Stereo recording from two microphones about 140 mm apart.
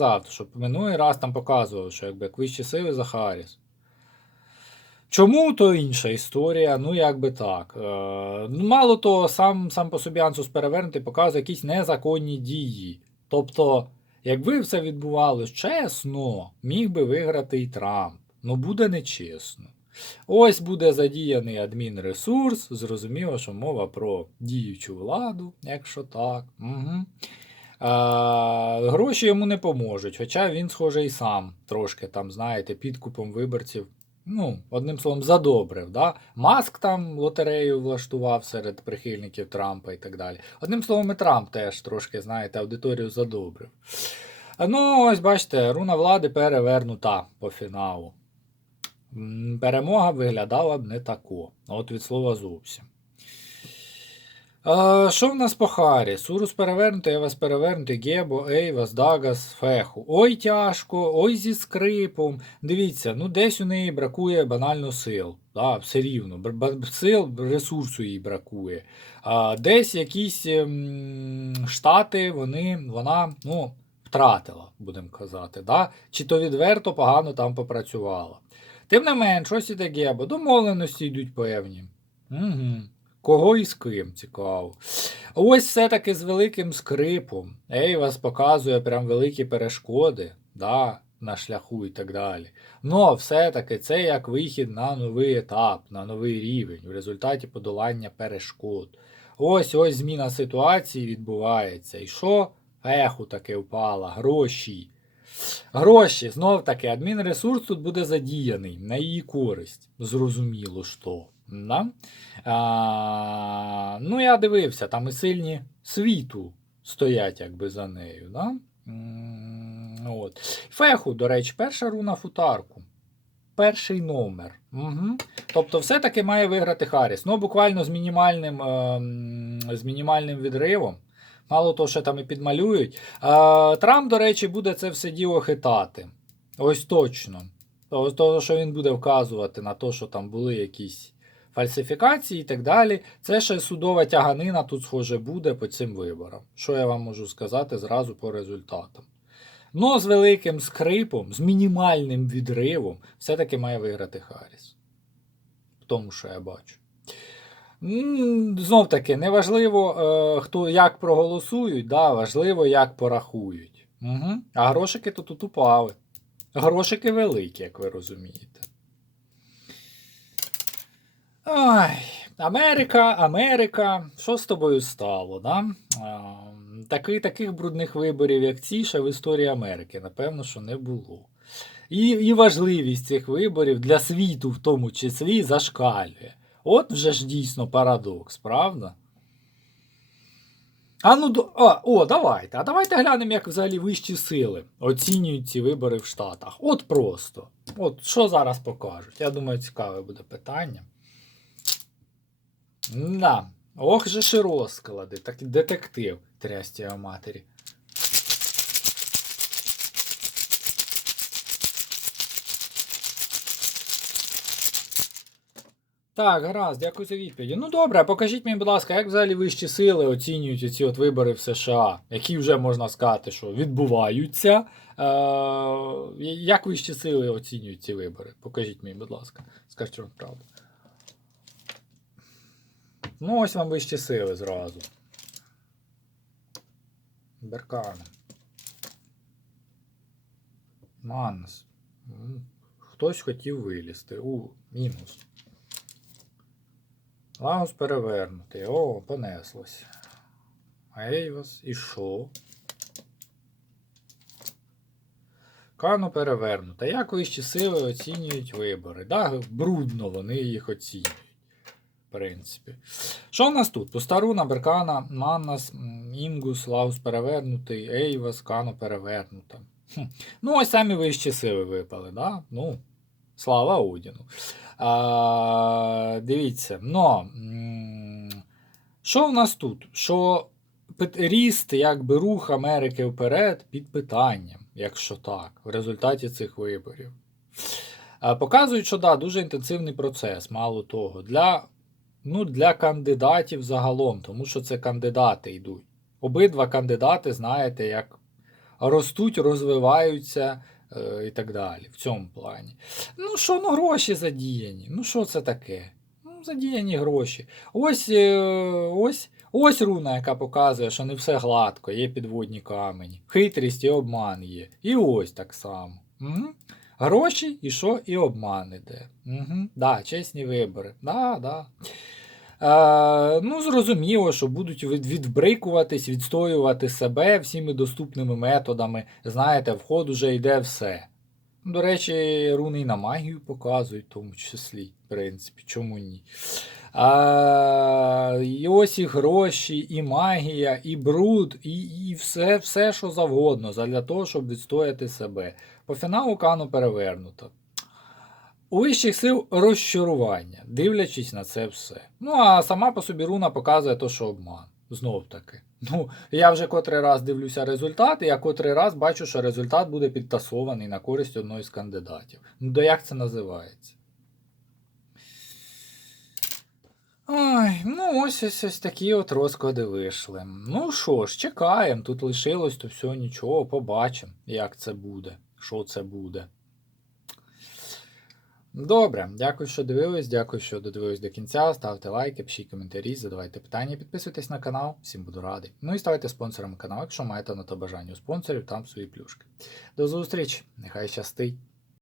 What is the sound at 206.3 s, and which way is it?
Speech, 30° left (ahead or behind).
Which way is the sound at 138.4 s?
35° left (ahead or behind).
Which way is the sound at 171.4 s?
50° left (ahead or behind).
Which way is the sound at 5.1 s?
45° left (ahead or behind).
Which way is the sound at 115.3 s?
35° left (ahead or behind).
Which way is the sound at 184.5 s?
40° left (ahead or behind).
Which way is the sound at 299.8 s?
35° left (ahead or behind).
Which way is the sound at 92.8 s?
35° left (ahead or behind).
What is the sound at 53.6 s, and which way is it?
Music, 45° left (ahead or behind).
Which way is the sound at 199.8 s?
40° left (ahead or behind).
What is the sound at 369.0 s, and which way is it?
Speech, 30° left (ahead or behind).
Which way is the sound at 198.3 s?
55° left (ahead or behind).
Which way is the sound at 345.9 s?
40° left (ahead or behind).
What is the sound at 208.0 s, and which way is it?
Maraca, 50° left (ahead or behind).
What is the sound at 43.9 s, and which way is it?
Speech, 55° left (ahead or behind).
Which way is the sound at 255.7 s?
15° left (ahead or behind).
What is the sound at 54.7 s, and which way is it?
Speech, 40° left (ahead or behind).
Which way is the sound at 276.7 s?
50° left (ahead or behind).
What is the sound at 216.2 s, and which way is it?
Speech, 40° left (ahead or behind).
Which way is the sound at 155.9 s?
30° left (ahead or behind).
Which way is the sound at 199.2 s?
15° left (ahead or behind).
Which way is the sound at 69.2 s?
40° left (ahead or behind).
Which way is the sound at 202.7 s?
40° left (ahead or behind).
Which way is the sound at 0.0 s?
45° left (ahead or behind).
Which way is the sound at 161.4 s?
35° left (ahead or behind).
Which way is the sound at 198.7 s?
35° left (ahead or behind).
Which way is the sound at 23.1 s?
40° left (ahead or behind).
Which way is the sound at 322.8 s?
35° left (ahead or behind).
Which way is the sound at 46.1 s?
45° left (ahead or behind).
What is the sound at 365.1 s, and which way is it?
Snort, 40° left (ahead or behind).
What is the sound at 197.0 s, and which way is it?
Speech, 30° left (ahead or behind).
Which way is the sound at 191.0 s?
25° left (ahead or behind).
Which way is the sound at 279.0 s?
45° left (ahead or behind).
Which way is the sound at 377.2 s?
40° left (ahead or behind).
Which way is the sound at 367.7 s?
45° left (ahead or behind).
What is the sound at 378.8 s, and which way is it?
Speech, 30° left (ahead or behind).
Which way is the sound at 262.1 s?
40° left (ahead or behind).